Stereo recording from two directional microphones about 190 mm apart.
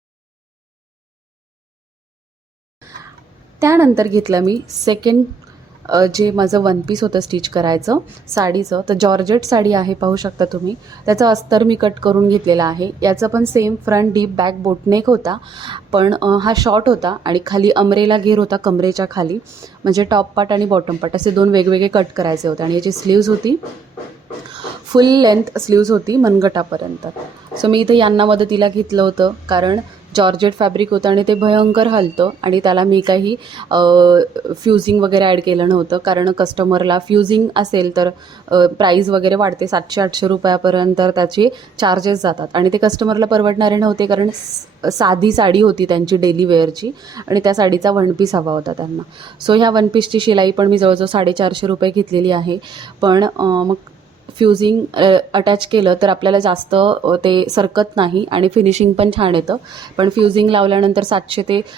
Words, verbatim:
त्यानंतर घेतलं मी सेकंड जे माझं वन पीस होतं स्टिच करायचं साडीचं, तर जॉर्जेट साडी आहे, पाहू शकता तुम्ही. त्याचं अस्तर मी कट करून घेतलेला आहे. याचं पण same front deep back boat neck होता, पण हा शॉर्ट होता आणि खाली अमरेला घेर होता कमरेच्या खाली, म्हणजे टॉप पार्ट आणि बॉटम पार्ट असे दोन वेगवेगळे कट करायचे होते. आणि याची स्लीव्ज होती फुल लेंथ स्लीव्ज होती मनगटापर्यंत. सो मी इथं यांना मदतीला घेतलं होतं, कारण जॉर्जेट फॅब्रिक होतं आणि ते भयंकर हलतं आणि त्याला मी काही फ्युजिंग वगैरे ॲड केलं नव्हतं, कारण कस्टमरला फ्युजिंग असेल तर प्राईस वगैरे वाढते, सातशे आठशे रुपयापर्यंत त्याचे चार्जेस जातात आणि ते कस्टमरला परवडणारे नव्हते, कारण साधी साडी होती त्यांची डेली वेअरची आणि त्या साडीचा वन पीस हवा होता त्यांना. सो ह्या वन पीसची शिलाई पण मी जवळजवळ साडेचारशे रुपये घेतलेली आहे. पण मग फ्युजिंग अटॅच केलं तर आपल्याला जास्त ते सरकत नाही आणि फिनिशिंग पण छान येतं, पण फ्युजिंग लावल्यानंतर सातशे ते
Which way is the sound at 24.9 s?
20° right (ahead or behind).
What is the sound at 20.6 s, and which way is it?
Speech, 25° right (ahead or behind).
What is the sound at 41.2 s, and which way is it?
A woman's voice, 25° right (ahead or behind).